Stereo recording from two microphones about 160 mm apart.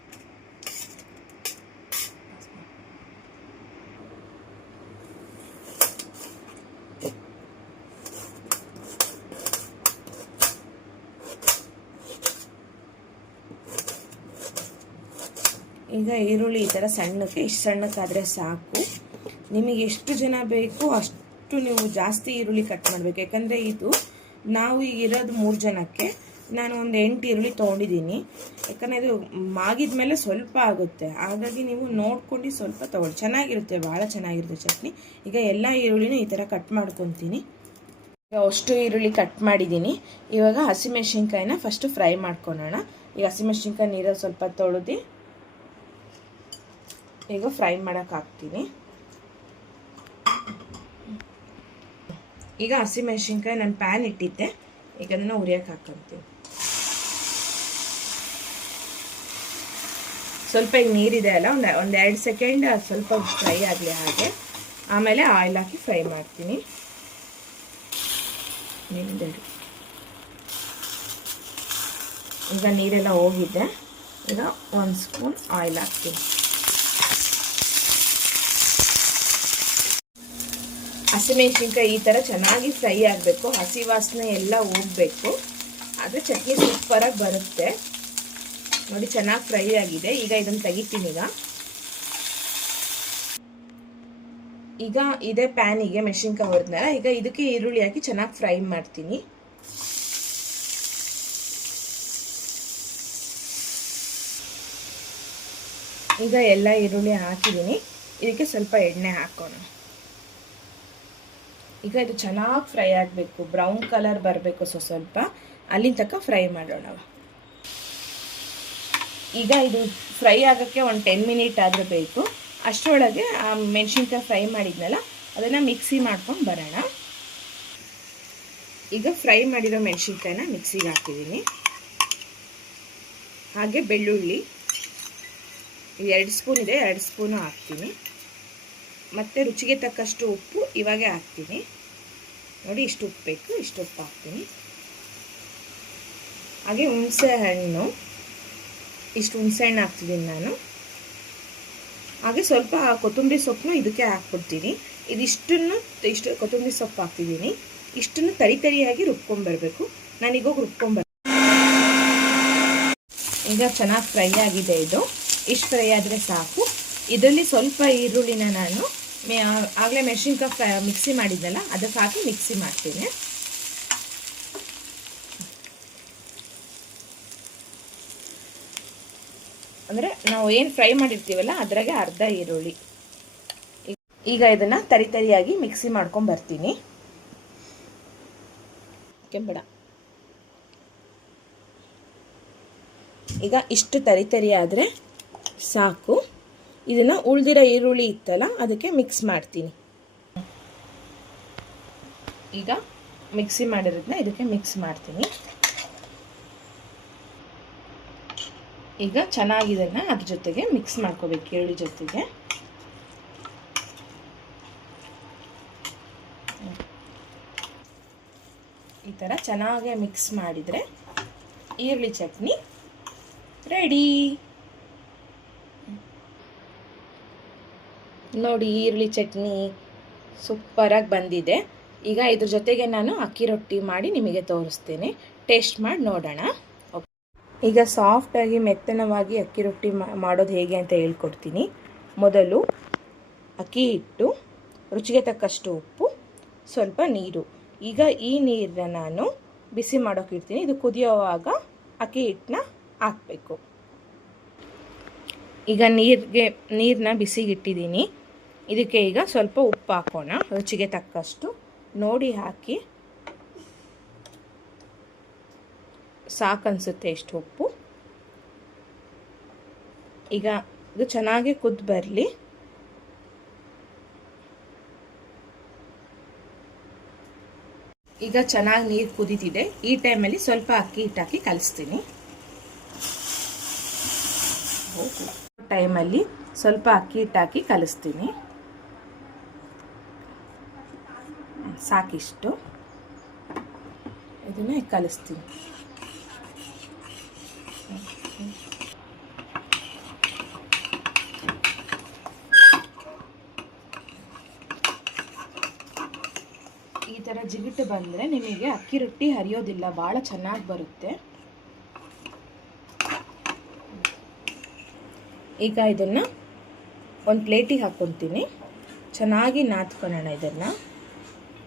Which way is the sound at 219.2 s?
90° right.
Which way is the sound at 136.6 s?
90° right.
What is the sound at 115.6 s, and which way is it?
A woman's voice, 70° right (ahead or behind).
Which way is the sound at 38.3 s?
25° right (ahead or behind).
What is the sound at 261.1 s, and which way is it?
Speech, 15° left (ahead or behind).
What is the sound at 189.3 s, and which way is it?
Speech, 35° left (ahead or behind).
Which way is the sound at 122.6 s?
75° right (ahead or behind).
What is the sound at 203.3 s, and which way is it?
Speech, 40° right (ahead or behind).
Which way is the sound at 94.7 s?
50° right (ahead or behind).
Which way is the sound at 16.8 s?
40° right (ahead or behind).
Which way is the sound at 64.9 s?
75° right (ahead or behind).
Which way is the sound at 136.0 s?
70° right (ahead or behind).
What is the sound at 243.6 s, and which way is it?
A woman's voice, centre (ahead or behind).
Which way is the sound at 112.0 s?
85° right.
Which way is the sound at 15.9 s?
40° right (ahead or behind).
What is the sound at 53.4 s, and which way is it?
Speech, 60° right (ahead or behind).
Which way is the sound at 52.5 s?
65° right (ahead or behind).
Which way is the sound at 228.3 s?
20° right (ahead or behind).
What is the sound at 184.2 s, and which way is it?
Speech, 30° left (ahead or behind).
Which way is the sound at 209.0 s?
45° right (ahead or behind).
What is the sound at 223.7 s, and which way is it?
Speech, 90° right.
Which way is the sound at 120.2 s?
80° right.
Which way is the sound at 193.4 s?
35° left (ahead or behind).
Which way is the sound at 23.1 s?
45° right (ahead or behind).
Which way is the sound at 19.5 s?
40° right (ahead or behind).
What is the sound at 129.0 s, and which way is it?
A woman's voice, 65° right (ahead or behind).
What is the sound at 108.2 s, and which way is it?
Speech, 75° right (ahead or behind).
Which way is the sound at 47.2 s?
35° right (ahead or behind).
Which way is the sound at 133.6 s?
80° right.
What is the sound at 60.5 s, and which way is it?
Speech, 90° right.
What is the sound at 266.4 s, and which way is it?
Speech, centre (ahead or behind).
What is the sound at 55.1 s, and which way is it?
Speech, 90° right.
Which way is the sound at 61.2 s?
65° right (ahead or behind).